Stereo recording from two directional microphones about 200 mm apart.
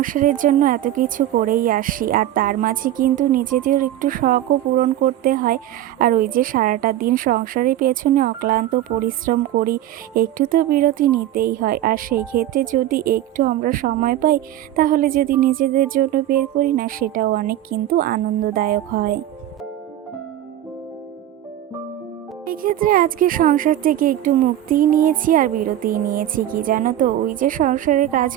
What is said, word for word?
সংসারের জন্য এত কিছু করেই আসি, আর তার মাঝে কিন্তু নিজেদের একটু শখও পূরণ করতে হয়। আর ওই যে সারাটা দিন সংসারের পেছনে অক্লান্ত পরিশ্রম করি, একটু তো বিরতি নিতেই হয়। আর সেই ক্ষেত্রে যদি একটু আমরা সময় পাই, তাহলে যদি নিজেদের জন্য বের করি না, সেটাও অনেক কিন্তু আনন্দদায়ক হয়। এক্ষেত্রে আজকে সংসার থেকে একটু মুক্তিই নিয়েছি আর বিরতিই নিয়েছি। কি জানো তো, ওই যে সংসারের কাজ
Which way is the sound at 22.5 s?
45° right (ahead or behind).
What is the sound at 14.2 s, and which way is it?
A woman's voice, 45° right (ahead or behind).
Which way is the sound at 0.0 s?
45° right (ahead or behind).